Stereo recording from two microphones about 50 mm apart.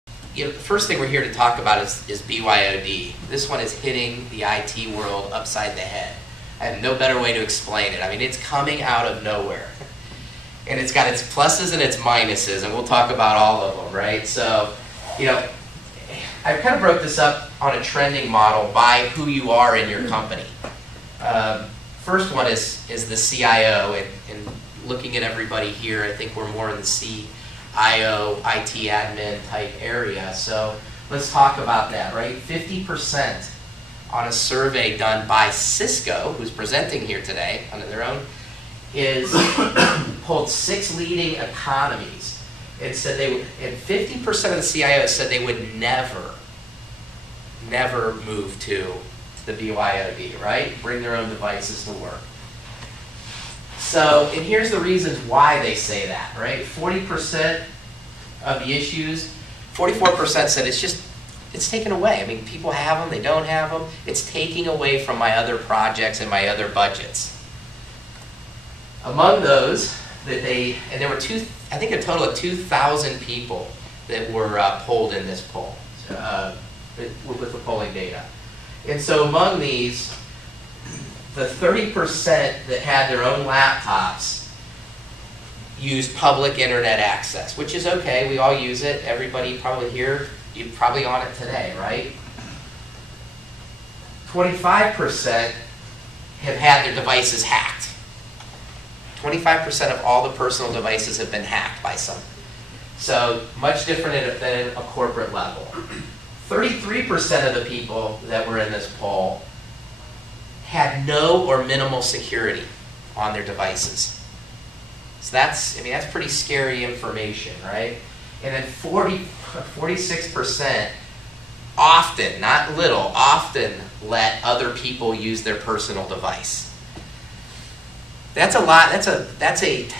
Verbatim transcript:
You know, the first thing we're here to talk about is, is B Y O D. This one is hitting the I T world upside the head. I have no better way to explain it. I mean, it's coming out of nowhere. And it's got its pluses and its minuses, and we'll talk about all of them, right? So, you know, I kind of broke this up on a trending model by who you are in your company. Um, first one is, is the C I O, and, and looking at everybody here, I think we're more in the C I O, I T admin type area. So let's talk about that, right? fifty percent on a survey done by Cisco, who's presenting here today on their own, is pulled six leading economies and said they would, and fifty percent of the C I Os said they would never, never move to, to the B Y O D, right? Bring their own devices to work. So, and here's the reasons why they say that, right? forty percent of the issues, forty-four percent said it's just, it's taken away. I mean, people have them, they don't have them. It's taking away from my other projects and my other budgets. Among those that they, and there were two, I think a total of two thousand people that were uh, polled in this poll, uh, with the polling data. And so among these, the thirty percent that had their own laptops used public internet access, which is okay, we all use it. Everybody probably here, you're probably on it today, right? twenty-five percent have had their devices hacked. twenty-five percent of all the personal devices have been hacked by some. So much different than a corporate level. thirty-three percent of the people that were in this poll had no or minimal security on their devices. So that's, I mean, that's pretty scary information, right? And then forty, forty-six percent often, not little, often let other people use their personal device. That's a lot, that's a, that's a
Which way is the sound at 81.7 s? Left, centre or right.
Centre.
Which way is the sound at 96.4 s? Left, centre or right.
Centre.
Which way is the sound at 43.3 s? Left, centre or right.
Centre.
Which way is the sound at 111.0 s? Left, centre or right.
Centre.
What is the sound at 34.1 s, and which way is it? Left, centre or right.
Speech, centre.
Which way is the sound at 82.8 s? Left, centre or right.
Centre.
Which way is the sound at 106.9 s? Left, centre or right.
Centre.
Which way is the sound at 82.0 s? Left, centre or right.
Centre.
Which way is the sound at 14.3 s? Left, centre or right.
Centre.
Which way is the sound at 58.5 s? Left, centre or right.
Centre.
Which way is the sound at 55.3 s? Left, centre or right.
Centre.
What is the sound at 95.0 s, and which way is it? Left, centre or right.
Speech, centre.